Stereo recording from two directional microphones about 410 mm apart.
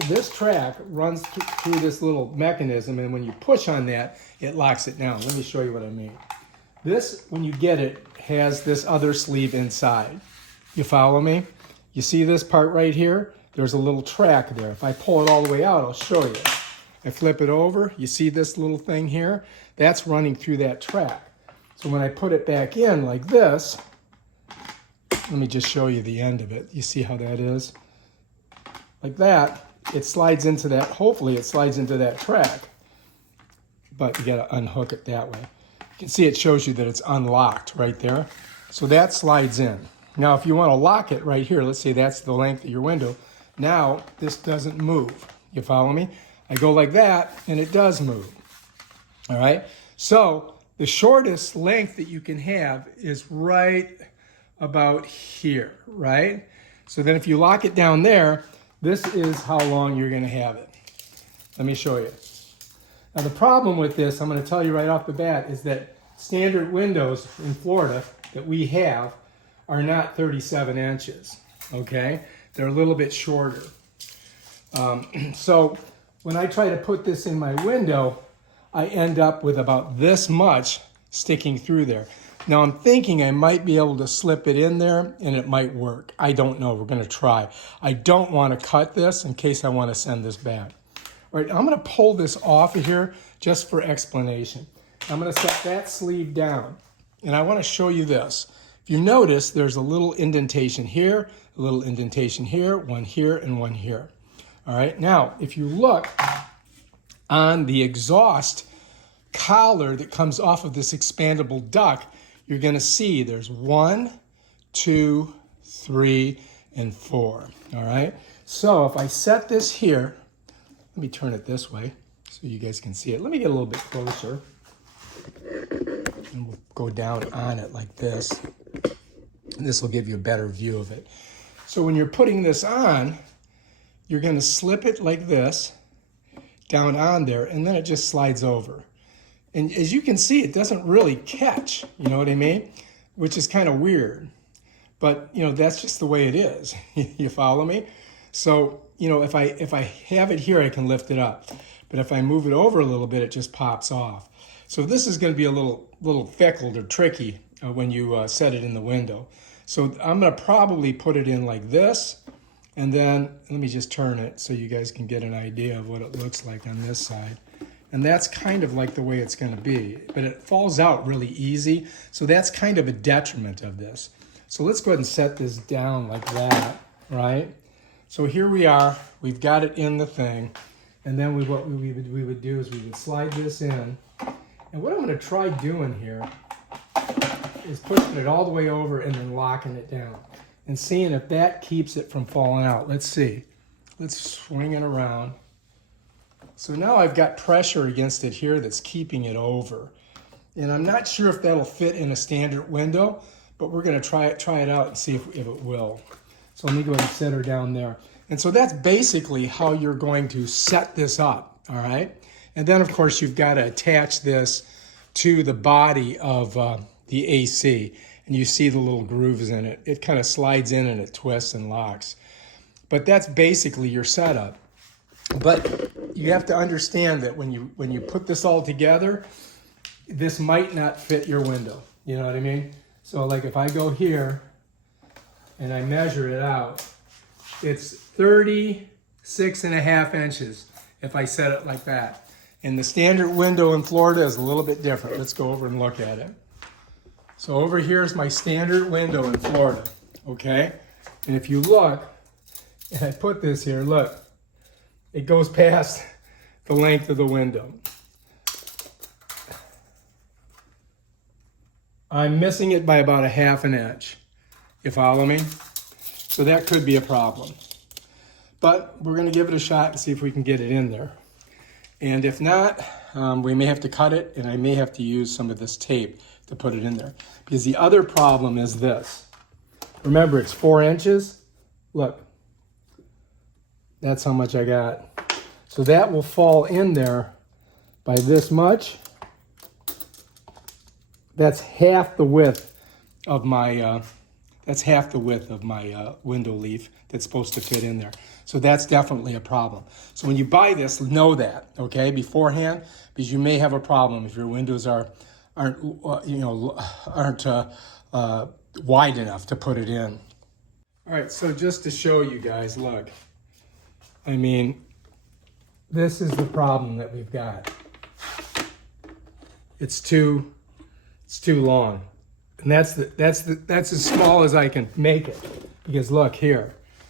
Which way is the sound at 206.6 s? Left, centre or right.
Centre.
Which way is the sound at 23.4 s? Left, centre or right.
Centre.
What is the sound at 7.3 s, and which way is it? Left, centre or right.
Speech, centre.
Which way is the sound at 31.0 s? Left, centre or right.
Right.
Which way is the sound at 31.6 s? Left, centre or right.
Centre.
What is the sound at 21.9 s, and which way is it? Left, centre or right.
Speech, centre.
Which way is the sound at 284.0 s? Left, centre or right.
Centre.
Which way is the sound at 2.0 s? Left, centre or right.
Right.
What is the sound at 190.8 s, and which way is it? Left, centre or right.
Speech, centre.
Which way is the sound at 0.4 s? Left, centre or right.
Centre.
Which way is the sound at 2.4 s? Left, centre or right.
Centre.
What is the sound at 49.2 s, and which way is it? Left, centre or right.
Speech, centre.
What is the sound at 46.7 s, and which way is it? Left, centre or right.
Speech, centre.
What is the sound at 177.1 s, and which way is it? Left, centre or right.
Speech, centre.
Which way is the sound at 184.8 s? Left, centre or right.
Centre.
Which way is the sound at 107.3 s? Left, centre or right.
Centre.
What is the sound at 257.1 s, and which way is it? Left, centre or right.
Speech, centre.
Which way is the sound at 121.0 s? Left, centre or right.
Centre.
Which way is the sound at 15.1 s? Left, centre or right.
Right.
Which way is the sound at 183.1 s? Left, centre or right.
Right.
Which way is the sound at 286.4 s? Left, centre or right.
Centre.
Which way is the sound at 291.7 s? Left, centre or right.
Centre.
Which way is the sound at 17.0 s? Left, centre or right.
Centre.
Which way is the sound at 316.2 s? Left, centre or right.
Centre.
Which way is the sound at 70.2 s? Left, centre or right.
Centre.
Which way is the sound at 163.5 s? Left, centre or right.
Centre.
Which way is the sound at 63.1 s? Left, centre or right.
Centre.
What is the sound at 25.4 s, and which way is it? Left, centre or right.
Speech, centre.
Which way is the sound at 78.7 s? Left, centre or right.
Centre.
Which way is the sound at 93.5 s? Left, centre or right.
Centre.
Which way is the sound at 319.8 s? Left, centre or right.
Right.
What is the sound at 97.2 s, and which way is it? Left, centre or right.
Speech, centre.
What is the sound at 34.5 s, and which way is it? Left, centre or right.
Speech, centre.